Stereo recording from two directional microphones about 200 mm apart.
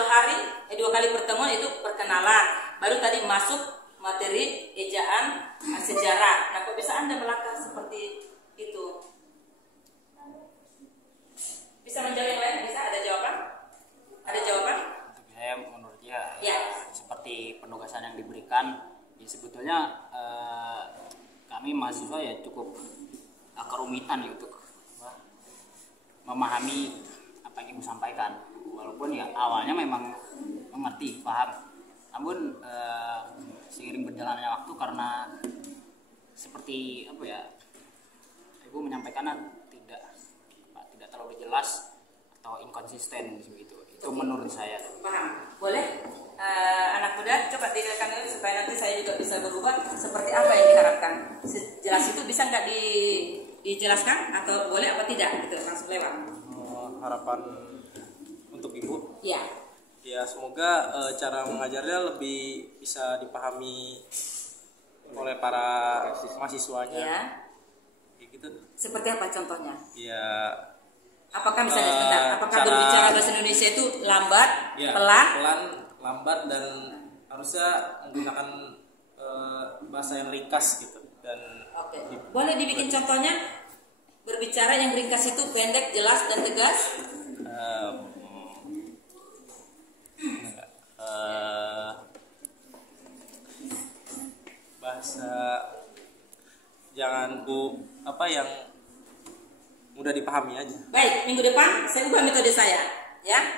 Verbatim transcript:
hari, eh, dua kali pertemuan itu perkenalan. Baru tadi masuk materi ejaan sejarah. Nah, kok bisa Anda melangkah seperti itu? Bisa menjawab yang lain? Bisa? Ada jawaban? Ada jawaban? Saya menurutnya ya, seperti penugasan yang diberikan, ya sebetulnya eh, kami mahasiswa ya cukup kerumitan ya untuk wah, memahami apa yang ibu sampaikan. Walaupun ya awalnya memang mengerti, paham. Namun eh, seiring berjalannya waktu karena seperti apa ya, ibu menyampaikan tidak apa, tidak terlalu jelas atau inkonsisten begitu. Itu menurut saya. Paham. Boleh uh, anak muda coba dijelaskan dulu supaya nanti saya juga bisa berubah seperti apa yang diharapkan. Jelas itu bisa nggak di, dijelaskan atau boleh apa tidak gitu langsung lewat. Uh, harapan untuk ibu. Iya. Ya semoga uh, cara mengajarnya lebih bisa dipahami oleh para mahasiswanya. Iya. Gitu. Seperti apa contohnya? Ya. Apakah misalnya uh, sebentar, apakah berbicara bahasa Indonesia itu lambat, ya, pelan? Pelan, lambat dan harusnya menggunakan uh, bahasa yang ringkas gitu. Dan oke. Okay. Boleh dibikin contohnya berbicara yang ringkas itu pendek, jelas dan tegas? Uh, uh, bahasa jangan bu apa yang mudah dipahami aja. Baik, minggu depan saya ubah metode saya, ya.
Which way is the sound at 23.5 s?
Centre (ahead or behind).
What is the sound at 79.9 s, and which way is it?
A man's voice, 60° right (ahead or behind).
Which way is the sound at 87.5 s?
Centre (ahead or behind).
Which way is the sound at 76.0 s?
60° right (ahead or behind).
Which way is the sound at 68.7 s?
15° left (ahead or behind).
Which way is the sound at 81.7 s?
40° left (ahead or behind).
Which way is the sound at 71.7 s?
5° left (ahead or behind).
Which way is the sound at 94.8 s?
Centre (ahead or behind).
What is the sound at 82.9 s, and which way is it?
A woman's voice, 35° left (ahead or behind).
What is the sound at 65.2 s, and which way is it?
A man's voice, centre (ahead or behind).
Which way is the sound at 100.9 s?
30° left (ahead or behind).